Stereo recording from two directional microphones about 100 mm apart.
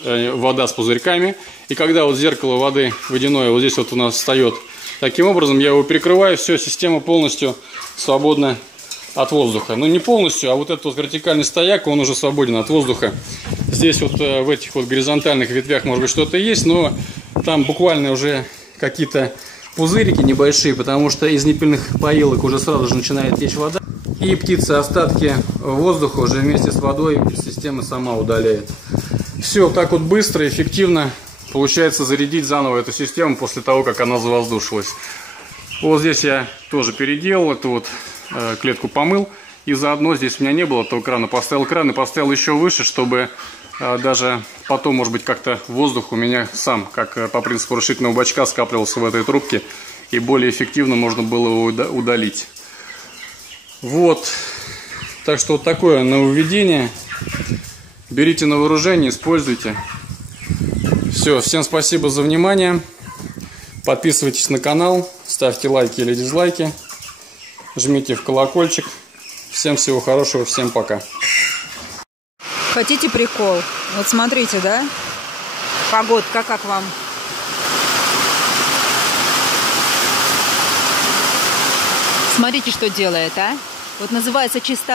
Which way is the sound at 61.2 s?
Centre (ahead or behind).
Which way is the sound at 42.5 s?
15° left (ahead or behind).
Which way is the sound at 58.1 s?
5° left (ahead or behind).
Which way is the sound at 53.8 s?
10° left (ahead or behind).